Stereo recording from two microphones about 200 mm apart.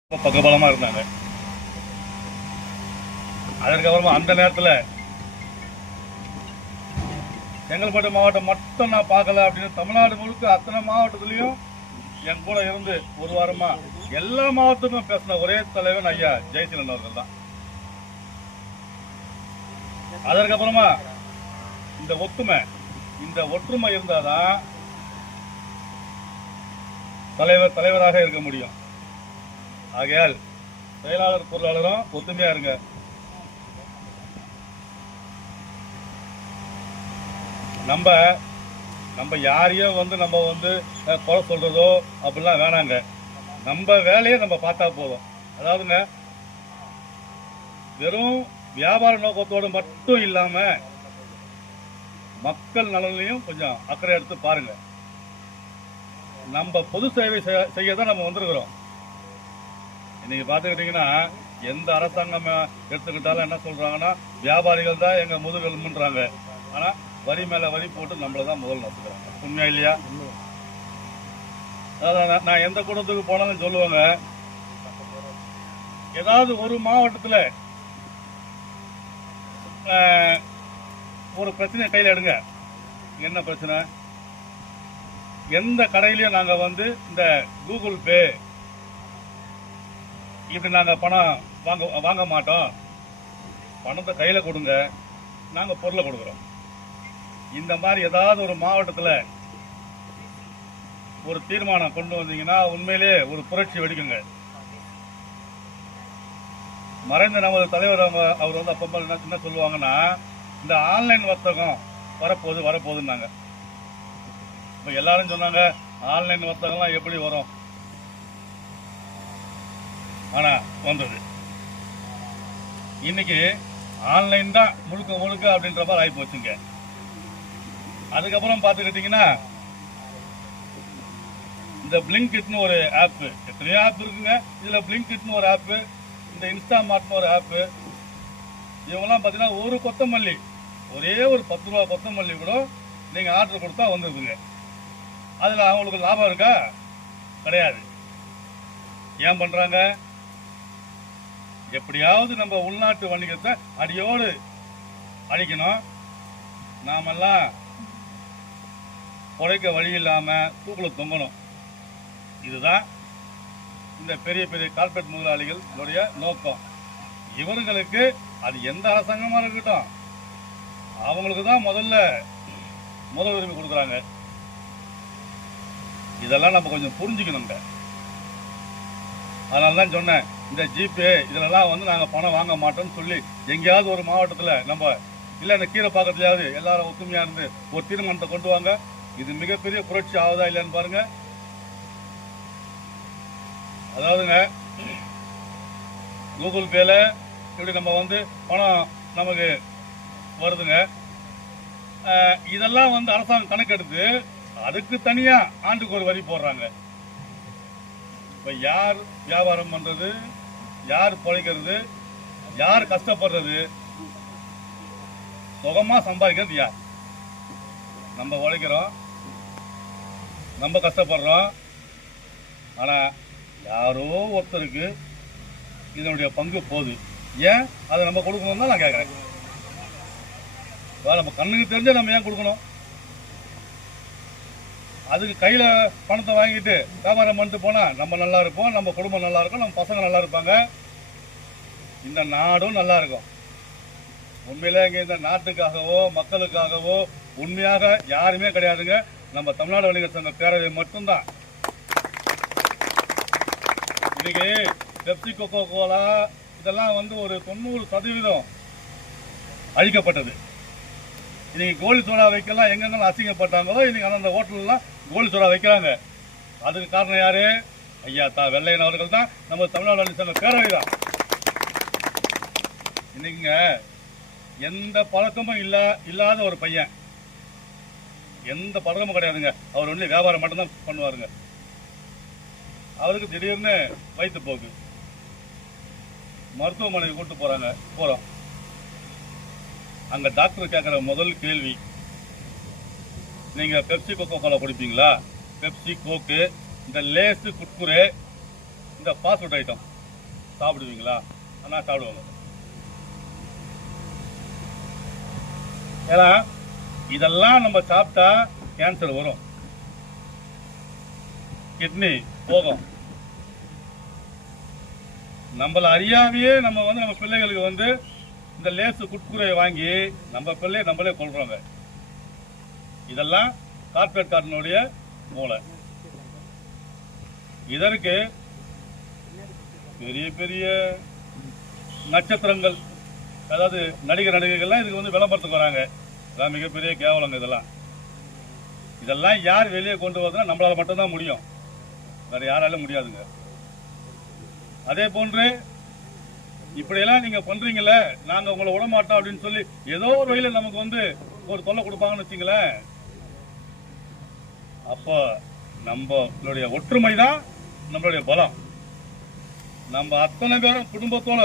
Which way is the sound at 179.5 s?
50° right (ahead or behind).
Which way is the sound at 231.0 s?
50° right (ahead or behind).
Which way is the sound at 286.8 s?
50° right (ahead or behind).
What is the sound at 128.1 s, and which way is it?
Speech, 50° right (ahead or behind).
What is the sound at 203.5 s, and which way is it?
A man's voice, 50° right (ahead or behind).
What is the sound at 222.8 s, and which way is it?
A man's voice, 50° right (ahead or behind).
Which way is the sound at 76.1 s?
40° right (ahead or behind).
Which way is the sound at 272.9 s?
50° right (ahead or behind).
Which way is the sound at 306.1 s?
60° right (ahead or behind).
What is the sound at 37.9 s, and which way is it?
Speech, 45° right (ahead or behind).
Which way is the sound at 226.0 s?
45° right (ahead or behind).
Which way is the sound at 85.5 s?
40° right (ahead or behind).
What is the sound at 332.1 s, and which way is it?
Speech, 60° right (ahead or behind).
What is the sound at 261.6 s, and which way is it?
A man's voice, 50° right (ahead or behind).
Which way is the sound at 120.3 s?
50° right (ahead or behind).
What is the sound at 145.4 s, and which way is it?
Speech, 50° right (ahead or behind).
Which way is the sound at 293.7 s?
55° right (ahead or behind).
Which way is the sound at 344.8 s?
65° right (ahead or behind).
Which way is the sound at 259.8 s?
55° right (ahead or behind).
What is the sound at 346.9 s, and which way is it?
A man's voice, 65° right (ahead or behind).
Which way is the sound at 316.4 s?
60° right (ahead or behind).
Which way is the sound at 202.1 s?
50° right (ahead or behind).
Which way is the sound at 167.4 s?
50° right (ahead or behind).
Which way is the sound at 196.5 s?
50° right (ahead or behind).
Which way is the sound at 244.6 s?
50° right (ahead or behind).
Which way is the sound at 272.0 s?
35° left (ahead or behind).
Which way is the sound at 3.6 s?
40° right (ahead or behind).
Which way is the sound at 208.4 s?
50° right (ahead or behind).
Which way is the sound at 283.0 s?
45° right (ahead or behind).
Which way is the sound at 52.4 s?
45° right (ahead or behind).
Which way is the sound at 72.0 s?
40° right (ahead or behind).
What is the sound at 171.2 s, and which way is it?
Speech, 50° right (ahead or behind).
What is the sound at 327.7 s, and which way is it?
Speech, 65° right (ahead or behind).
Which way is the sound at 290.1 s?
55° right (ahead or behind).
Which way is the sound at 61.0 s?
40° right (ahead or behind).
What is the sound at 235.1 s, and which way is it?
Speech, 50° right (ahead or behind).